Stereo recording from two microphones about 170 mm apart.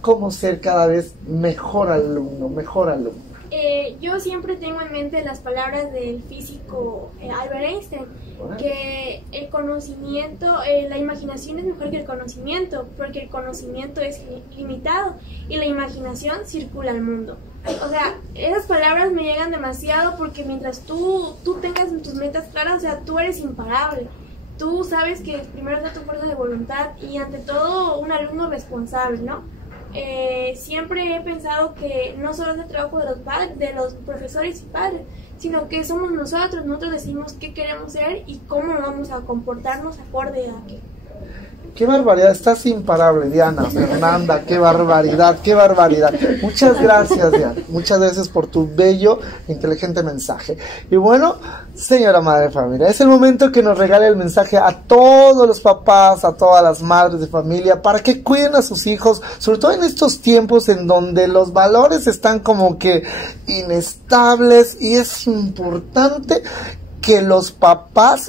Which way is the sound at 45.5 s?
25° right (ahead or behind).